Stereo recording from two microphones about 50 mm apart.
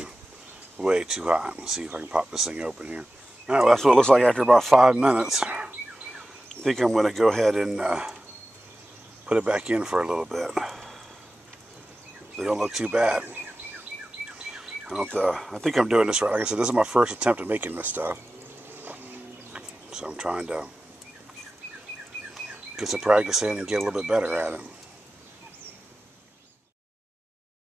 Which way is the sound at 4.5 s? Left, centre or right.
Centre.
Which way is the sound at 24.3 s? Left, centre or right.
Right.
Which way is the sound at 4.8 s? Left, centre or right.
Centre.